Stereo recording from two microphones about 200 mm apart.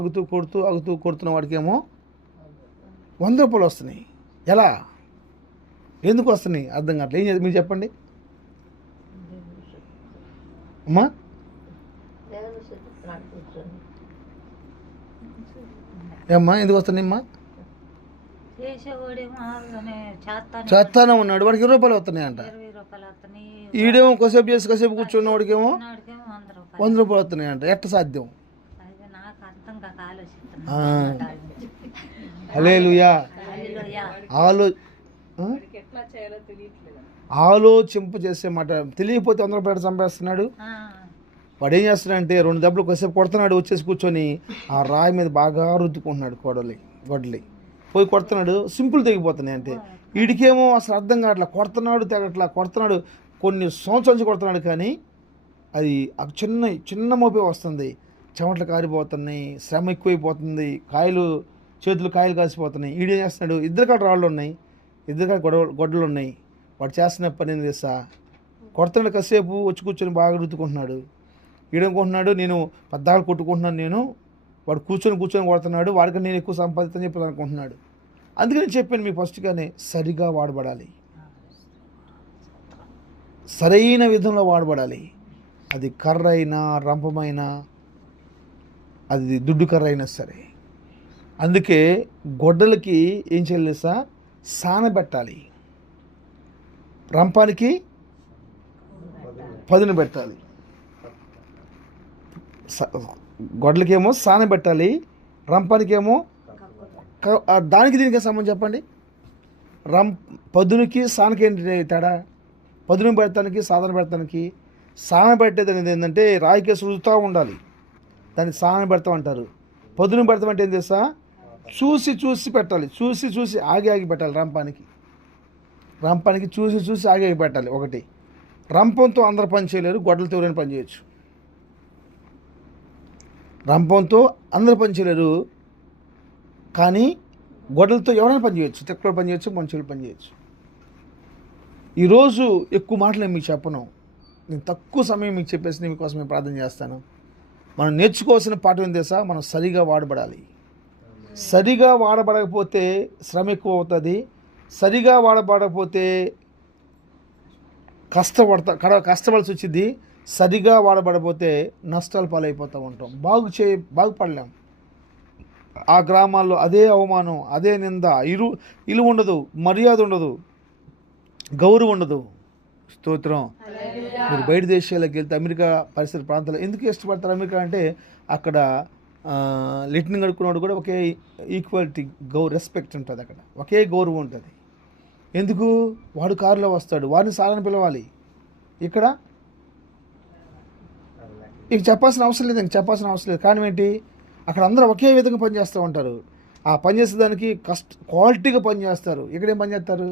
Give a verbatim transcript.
అగుతూ కొడుతూ అగుతూ కొడుతున్న వాడికేమో వంద రూపాయలు వస్తున్నాయి. ఎలా, ఎందుకు వస్తున్నాయి అర్థం కావట్లేదు. ఏం చేద్దాం మీరు చెప్పండి అమ్మా. ఏమ్మా ఎందుకు వస్తున్నాయి అమ్మా? చేస్తానే ఉన్నాడు, వాడికి ఇరవై రూపాయలు వస్తున్నాయి అంట. ఈడేమో కొసేపు చేసి కొసేపు కూర్చున్న వాడికేమో వంద రూపాయలు వస్తున్నాయి అంట. ఎట్ట సాధ్యం? హల్లెలూయా. ఆలో ఆలోచింపు చేసే మాట. తెలియకపోతే వంద రూపాయలు చంపేస్తున్నాడు. వాడు ఏం చేస్తున్నాడంటే రెండు దెబ్బలు కొద్దిసేపు కొడుతున్నాడు, వచ్చేసి కూర్చొని ఆ రాయి మీద బాగా రుద్దుకుంటున్నాడు. కొడలి గొడ్డలి పోయి కొడుతున్నాడు, సింపుల్ తెగిపోతున్నాయి. అంటే వీడికేమో అసలు అర్థం కావట్లా, కొడుతున్నాడు తెగట్లా, కొడుతున్నాడు కొన్ని సంవత్సరాల నుంచి కొడుతున్నాడు, కానీ అది చిన్న చిన్న మోపే వస్తుంది. చెమటలు కారిపోతున్నాయి, శ్రమ ఎక్కువైపోతుంది, కాయలు చేతులు కాయలు కాసిపోతున్నాయి. వీడు ఏం చేస్తున్నాడు, ఇద్దరు కాడ రాళ్ళు ఉన్నాయి, ఇద్దరు కాడ గొడవ గొడ్డలు ఉన్నాయి. వాడు చేస్తున్న పని ఏంది తెలుసా? కొడుతున్నాడు, కాసేపు వచ్చి కూర్చొని బాగా రుద్దుకుంటున్నాడు. ఈడనుకుంటున్నాడు నేను పెద్దగా కొట్టుకుంటున్నాను, నేను వాడు కూర్చొని కూర్చొని కొడుతున్నాడు, వాడికి నేను ఎక్కువ సంపాదిస్తాను చెప్పి అనుకుంటున్నాడు. అందుకని చెప్పాను మీకు ఫస్ట్గానే, సరిగా వాడబడాలి, సరైన విధంలో వాడబడాలి. అది కర్ర అయినా రంపమైనా, అది దుడ్డు కర్ర అయినా సరే. అందుకే గొడ్డలకి ఏం చేయాలి సా సానబెట్టాలి, రంపానికి పదును పెట్టాలి. గొడ్డలకేమో సానబెట్టాలి, రంపానికేమో దానికి దీనికి సంబంధం చెప్పండి. రం పదునికి సానకి ఏంటి తేడా? పదును పెడతానికి సాధన పెడతానికి. సాన పెట్టేది అనేది ఏంటంటే రాయికేసి రుద్దుతూ ఉండాలి, దాన్ని సాన పెడతాం అంటారు. పదును పెడతామంటే ఏం చేస్తా చూసి చూసి పెట్టాలి, చూసి చూసి ఆగి ఆగి పెట్టాలి. రంపానికి రంపానికి చూసి చూసి ఆగి ఆగి పెట్టాలి. ఒకటి రంపంతో అందరు పని చేయలేరు, గొడ్డలతో ఎవరైనా పని చేయొచ్చు. రంపంతో అందరు పని చేయలేరు, కానీ గొడ్డలతో ఎవరైనా పని చేయొచ్చు. తెక్కలో పని చేయొచ్చు, మనుషులు పని చేయొచ్చు. ఈరోజు ఎక్కువ మాటలు మీకు చెప్పను, నేను తక్కువ సమయం మీకు చెప్పేసి మీకోసం నేను ప్రార్థన చేస్తాను. మనం నేర్చుకోవాల్సిన పాఠం ఏం తెలుసా? మనం సరిగా వాడబడాలి. సరిగా వాడబడకపోతే శ్రమ ఎక్కువ అవుతుంది. సరిగా వాడబడకపోతే కష్టపడతా కడ కష్టపడాల్సి వచ్చింది. సరిగా వాడబడకపోతే నష్టాలు పాలైపోతూ ఉంటాం, బాగు చే బాగుపడలేం. ఆ గ్రామాల్లో అదే అవమానం, అదే నింద, ఇరు ఇల్లు ఉండదు, మర్యాద ఉండదు, గౌరవం ఉండదు. స్తోత్రం. మీరు బయట దేశాలకు వెళ్తే అమెరికా పరిసర ప్రాంతాలు ఎందుకు ఇష్టపడతారు? అమెరికా అంటే అక్కడ లిటిన్ కడుక్కున్నాడు కూడా ఒకే ఈక్వాలిటీ గౌ రెస్పెక్ట్ ఉంటుంది, అక్కడ ఒకే గౌరవం ఉంటుంది. ఎందుకు? వాడు కారులో వస్తాడు, వాడిని సాలని పిలవాలి. ఇక్కడ ఇక చెప్పాల్సిన అవసరం లేదు, ఇంక చెప్పాల్సిన అవసరం లేదు. కానీ ఏంటి, అక్కడ అందరూ ఒకే విధంగా పనిచేస్తూ ఉంటారు. ఆ పనిచేసేదానికి కష్ట క్వాలిటీగా పనిచేస్తారు. ఇక్కడేం పనిచేస్తారు?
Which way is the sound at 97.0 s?
40° right (ahead or behind).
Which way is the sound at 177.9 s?
40° right (ahead or behind).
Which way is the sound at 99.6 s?
35° right (ahead or behind).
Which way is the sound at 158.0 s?
40° right (ahead or behind).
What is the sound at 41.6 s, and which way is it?
A man's voice, 45° right (ahead or behind).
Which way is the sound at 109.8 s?
40° right (ahead or behind).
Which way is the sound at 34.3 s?
45° right (ahead or behind).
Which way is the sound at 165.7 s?
40° right (ahead or behind).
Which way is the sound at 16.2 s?
50° right (ahead or behind).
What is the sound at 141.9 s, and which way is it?
Speech, 40° right (ahead or behind).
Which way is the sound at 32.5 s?
45° right (ahead or behind).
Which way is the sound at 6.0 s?
40° right (ahead or behind).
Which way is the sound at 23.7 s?
50° right (ahead or behind).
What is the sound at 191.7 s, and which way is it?
Speech, 40° right (ahead or behind).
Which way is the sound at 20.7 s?
50° right (ahead or behind).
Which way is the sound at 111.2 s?
40° right (ahead or behind).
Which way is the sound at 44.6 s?
40° right (ahead or behind).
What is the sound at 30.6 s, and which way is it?
Speech, 45° right (ahead or behind).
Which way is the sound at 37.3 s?
40° right (ahead or behind).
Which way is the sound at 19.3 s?
50° right (ahead or behind).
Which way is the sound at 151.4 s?
35° right (ahead or behind).